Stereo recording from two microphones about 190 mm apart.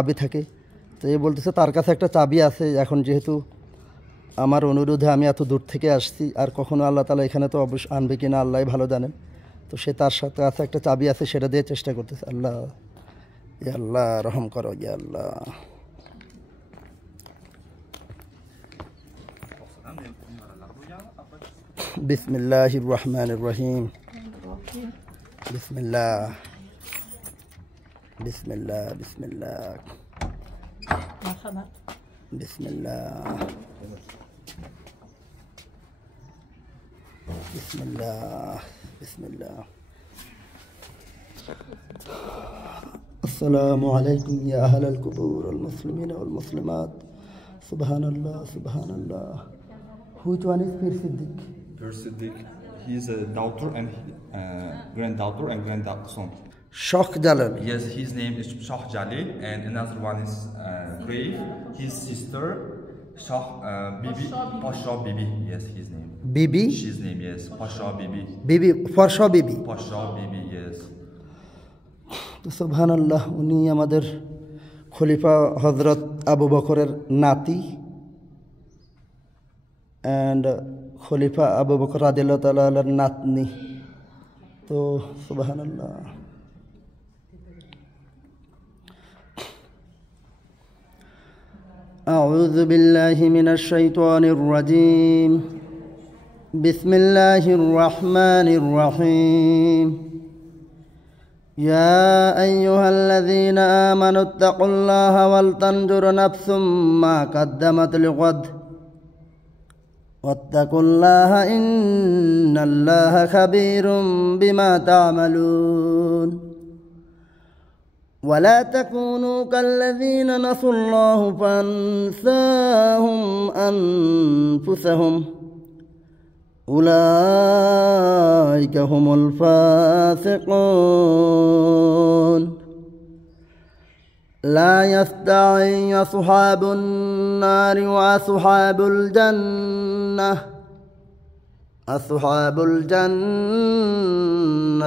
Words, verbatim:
চাবি থাকে। তো এ বলতেছে তার কাছে একটা চাবি আছে। এখন যেহেতু আমার অনুরোধে আমি এত দূর থেকে আসছি, আর কখনো আল্লাহ তাআলা এখানে তো অবশ্য আনবে কিনা আল্লাহই ভালো জানেন। তো সে তার সাথে আছে একটা চাবি আছে, সেটা দিয়ে চেষ্টা করতেছে। আল্লাহ, ইয়া আল্লাহ রহম করো, ইয়া আল্লাহ। বিসমিল্লাহির রহমানির রহিম। বিসমিল্লাহ বিসমিল্লাহ বিসমিল্লাহ বিসমিল্লাহ বিসমিল্লাহ বিসমিল্লাহ। আসসালামু আলাইকুম ইয়া আহলাল কুবুর ওয়াল মুসলিমিন ওয়াল মুসলিমাত। সুবহানাল্লাহ সুবহানাল্লাহ। Which one is Pir Siddiq? Pir Siddiq. He is a daughter and uh, granddaughter and grandson. Shah Jalal. Yes, his name is Shah Jalal, and another one is uh, Grave. His sister Shah uh, Bibi. Pasha Bibi. Yes, his name. Bibi. His name, yes. Pasha Bibi. Bibi. Pasha Bibi. Pasha Bibi. Yes. তো সুবহানাল্লাহ, উনি আমাদের খলিফা হযরত আবু বকরের নাতি, and খলিফা আবু বকর রাদিয়াল্লাহু তাআলা আনহুর নাতনি। তো সুবহানাল্লাহ। আউযু বিল্লাহি মিনাশ শাইতানির রাজীম। বিসমিল্লাহির রহমানির রহিম। ইয়া আইয়ুহাল্লাযীনা আমানুত্তাকুল্লাহা ওয়াল তানজুর নাফসুম মা কাদ্দামাত লিগাদ ওয়াত্তাকুল্লাহা ইন্নাল্লাহা খাবীরুম বিমা তা'মালুন। ওয়ালা তাকুনু কাল্লাযীনা নাসুল্লাহা ফানসাহুম আনফুসাহুম উলাইকা হুমুল ফাসিকুন। لا يستوي أصحاب النار وأصحاب الجنة أصحاب الجنة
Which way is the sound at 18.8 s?
5° left (ahead or behind).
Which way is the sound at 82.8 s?
5° right (ahead or behind).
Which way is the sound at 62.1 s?
20° left (ahead or behind).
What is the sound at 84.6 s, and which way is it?
Mantra, 5° right (ahead or behind).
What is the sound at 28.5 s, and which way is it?
Speech, 10° right (ahead or behind).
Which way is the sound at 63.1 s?
10° left (ahead or behind).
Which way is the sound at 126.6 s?
10° right (ahead or behind).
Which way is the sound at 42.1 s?
Centre (ahead or behind).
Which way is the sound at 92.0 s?
Centre (ahead or behind).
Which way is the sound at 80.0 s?
5° right (ahead or behind).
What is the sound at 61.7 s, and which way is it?
Speech, 40° left (ahead or behind).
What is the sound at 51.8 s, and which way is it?
A man's voice, 50° right (ahead or behind).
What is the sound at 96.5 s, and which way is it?
Mantra, centre (ahead or behind).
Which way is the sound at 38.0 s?
Centre (ahead or behind).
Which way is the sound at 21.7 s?
10° right (ahead or behind).